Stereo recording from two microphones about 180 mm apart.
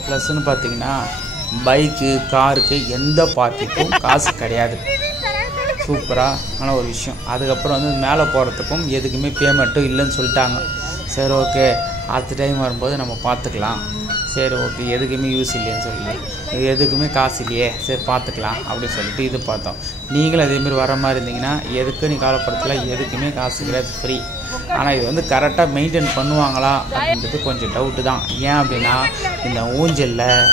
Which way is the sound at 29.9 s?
5° right (ahead or behind).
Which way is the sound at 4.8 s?
65° right (ahead or behind).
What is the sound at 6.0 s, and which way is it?
Speech, 5° right (ahead or behind).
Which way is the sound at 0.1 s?
Centre (ahead or behind).